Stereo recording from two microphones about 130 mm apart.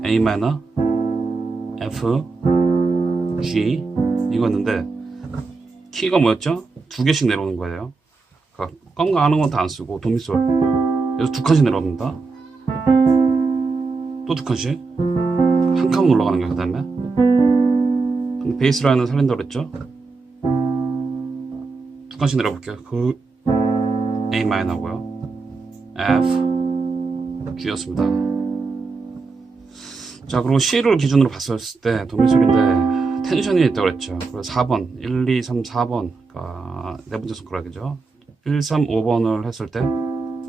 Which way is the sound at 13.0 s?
40° right (ahead or behind).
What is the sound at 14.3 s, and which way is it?
Speech, 5° right (ahead or behind).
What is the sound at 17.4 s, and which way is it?
Music, 35° right (ahead or behind).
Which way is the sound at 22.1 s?
5° right (ahead or behind).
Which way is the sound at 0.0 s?
Centre (ahead or behind).